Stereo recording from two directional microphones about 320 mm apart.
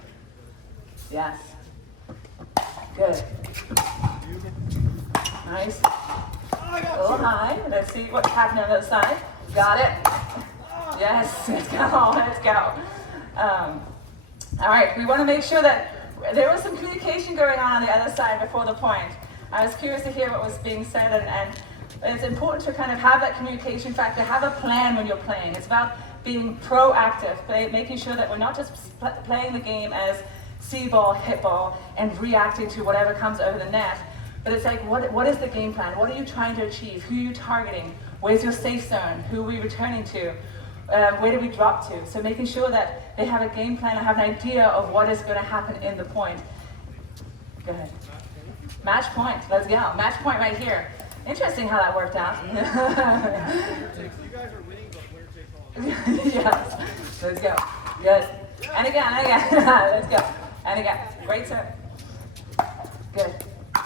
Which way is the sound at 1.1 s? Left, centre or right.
Centre.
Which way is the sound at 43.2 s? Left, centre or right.
Centre.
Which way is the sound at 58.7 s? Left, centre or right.
Centre.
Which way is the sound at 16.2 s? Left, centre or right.
Centre.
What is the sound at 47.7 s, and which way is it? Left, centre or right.
A woman's voice, centre.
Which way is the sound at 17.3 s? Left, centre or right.
Centre.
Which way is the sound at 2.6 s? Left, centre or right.
Centre.